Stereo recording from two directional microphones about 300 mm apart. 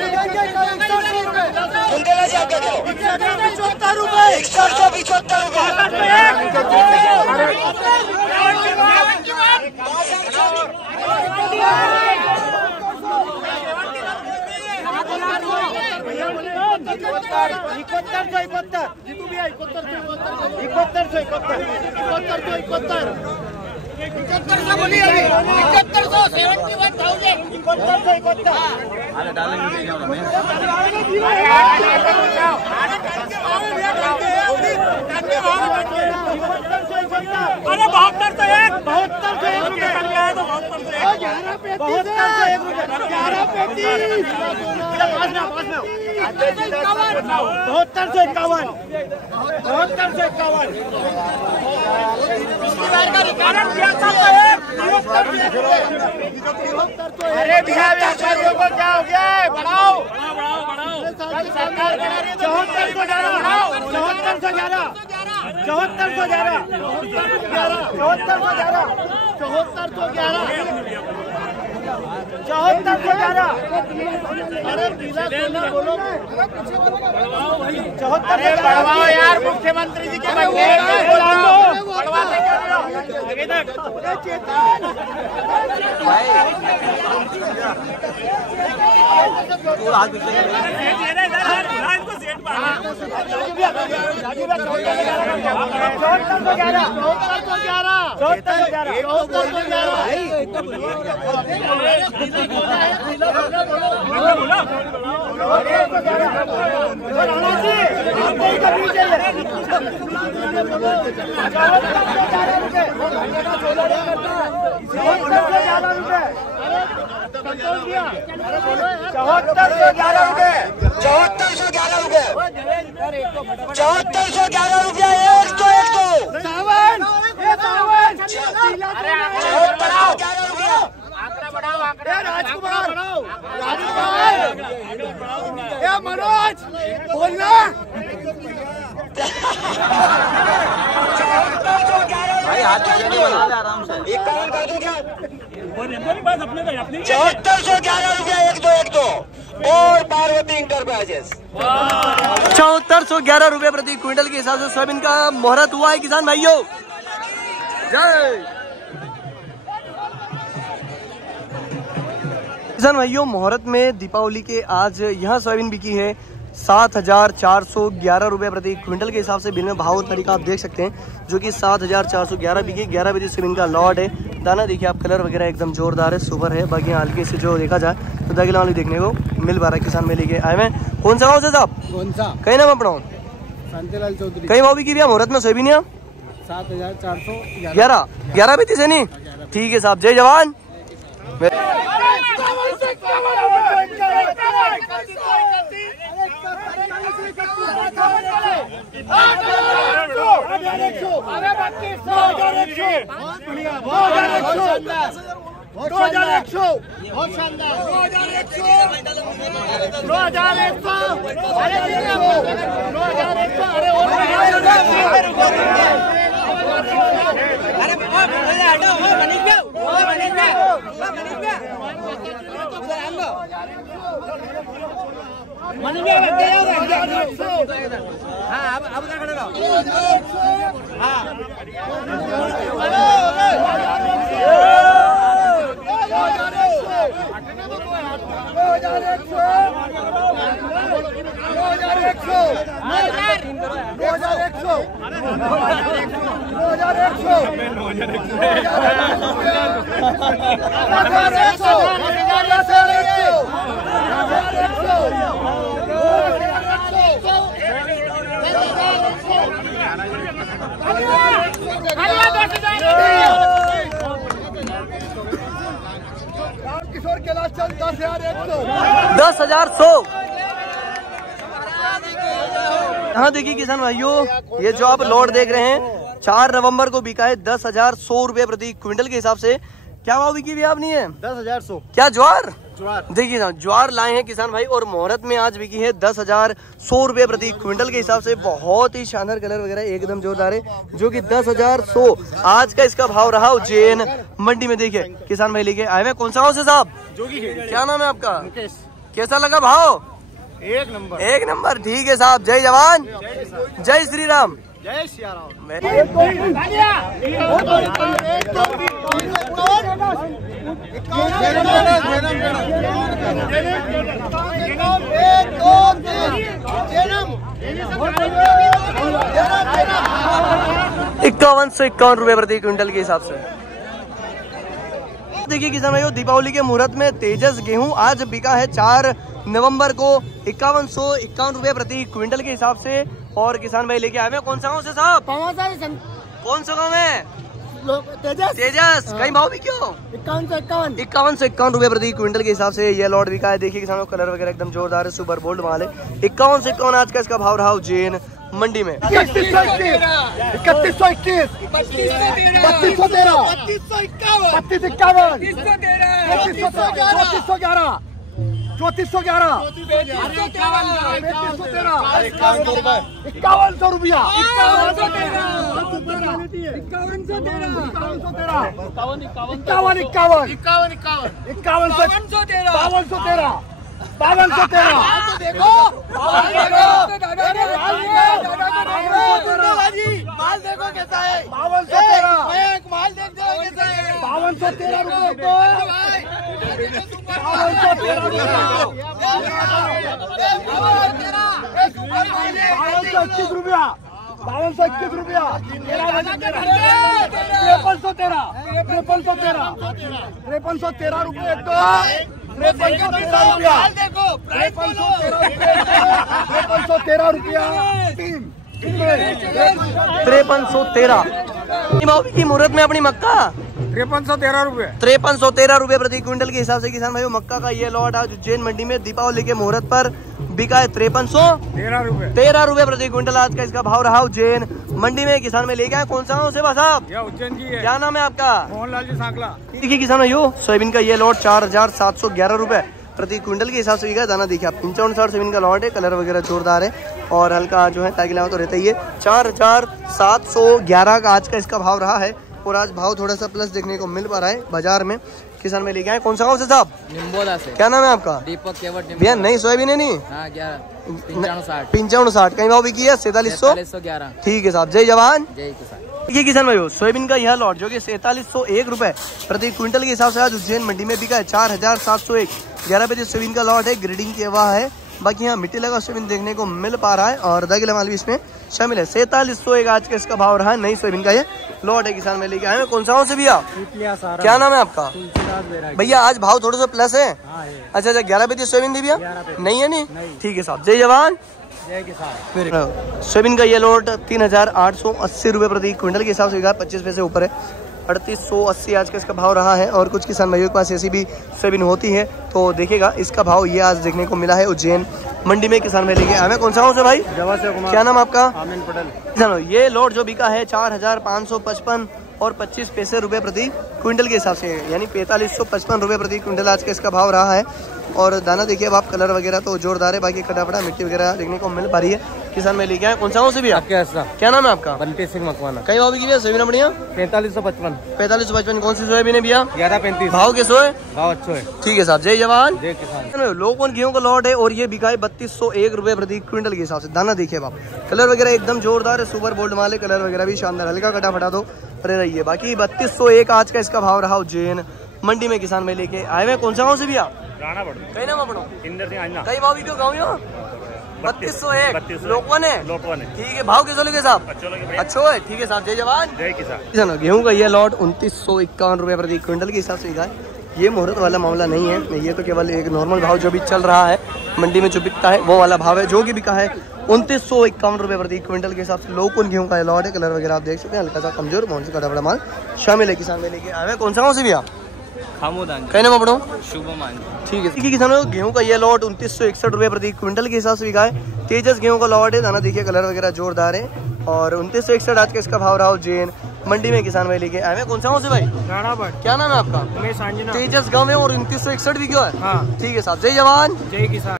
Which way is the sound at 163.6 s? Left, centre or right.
Centre.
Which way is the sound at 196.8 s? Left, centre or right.
Right.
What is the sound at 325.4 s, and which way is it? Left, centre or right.
A man's voice, centre.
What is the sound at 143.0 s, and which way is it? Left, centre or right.
Speech, centre.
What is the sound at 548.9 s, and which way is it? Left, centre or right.
Speech, centre.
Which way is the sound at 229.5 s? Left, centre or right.
Centre.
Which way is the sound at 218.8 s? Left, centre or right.
Left.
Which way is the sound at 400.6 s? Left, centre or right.
Centre.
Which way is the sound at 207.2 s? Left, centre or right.
Left.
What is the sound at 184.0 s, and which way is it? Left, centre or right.
Speech, centre.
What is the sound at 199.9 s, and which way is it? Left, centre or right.
A man's voice, centre.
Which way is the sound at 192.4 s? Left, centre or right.
Centre.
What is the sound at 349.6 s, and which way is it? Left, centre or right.
Speech, centre.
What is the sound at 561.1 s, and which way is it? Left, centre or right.
A man's voice, centre.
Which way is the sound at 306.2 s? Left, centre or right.
Left.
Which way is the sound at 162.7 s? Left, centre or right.
Centre.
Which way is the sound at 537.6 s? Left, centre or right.
Centre.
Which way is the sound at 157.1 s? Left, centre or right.
Left.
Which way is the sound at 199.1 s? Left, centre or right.
Left.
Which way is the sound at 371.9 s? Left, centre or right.
Left.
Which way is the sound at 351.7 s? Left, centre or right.
Left.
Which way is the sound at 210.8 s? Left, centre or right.
Centre.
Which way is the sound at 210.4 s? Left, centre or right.
Left.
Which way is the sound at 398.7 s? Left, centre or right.
Left.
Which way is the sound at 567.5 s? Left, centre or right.
Centre.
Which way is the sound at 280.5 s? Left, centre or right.
Centre.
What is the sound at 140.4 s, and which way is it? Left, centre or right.
Chatter, centre.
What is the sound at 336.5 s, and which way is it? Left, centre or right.
A man's voice, centre.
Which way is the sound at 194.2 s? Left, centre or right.
Left.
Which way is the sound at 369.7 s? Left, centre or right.
Centre.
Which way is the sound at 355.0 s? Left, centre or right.
Centre.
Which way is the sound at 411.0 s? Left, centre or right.
Centre.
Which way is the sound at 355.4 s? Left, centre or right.
Left.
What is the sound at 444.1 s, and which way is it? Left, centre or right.
Speech, centre.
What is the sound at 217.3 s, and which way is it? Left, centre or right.
Chatter, centre.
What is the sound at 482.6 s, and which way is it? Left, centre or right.
A man's voice, centre.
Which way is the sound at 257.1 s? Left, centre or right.
Left.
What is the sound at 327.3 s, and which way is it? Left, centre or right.
Speech, centre.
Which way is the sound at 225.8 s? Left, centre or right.
Left.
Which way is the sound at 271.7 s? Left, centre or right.
Centre.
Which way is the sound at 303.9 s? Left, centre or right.
Centre.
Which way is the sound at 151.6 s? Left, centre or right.
Centre.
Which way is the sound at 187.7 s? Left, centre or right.
Centre.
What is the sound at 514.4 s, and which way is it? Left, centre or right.
A man's voice, centre.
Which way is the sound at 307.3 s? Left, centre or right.
Centre.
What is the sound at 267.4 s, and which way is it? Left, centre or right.
A man's voice, centre.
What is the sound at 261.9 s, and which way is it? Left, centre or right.
Run, centre.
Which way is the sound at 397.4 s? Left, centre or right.
Centre.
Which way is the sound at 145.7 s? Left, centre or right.
Centre.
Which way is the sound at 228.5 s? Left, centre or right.
Centre.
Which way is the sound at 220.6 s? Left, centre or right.
Centre.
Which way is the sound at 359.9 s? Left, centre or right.
Left.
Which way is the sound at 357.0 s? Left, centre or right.
Centre.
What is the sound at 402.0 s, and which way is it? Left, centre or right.
Speech, left.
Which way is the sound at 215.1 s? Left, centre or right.
Left.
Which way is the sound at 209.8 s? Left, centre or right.
Centre.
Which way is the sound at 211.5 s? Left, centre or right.
Centre.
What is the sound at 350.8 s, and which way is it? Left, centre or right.
Speech, centre.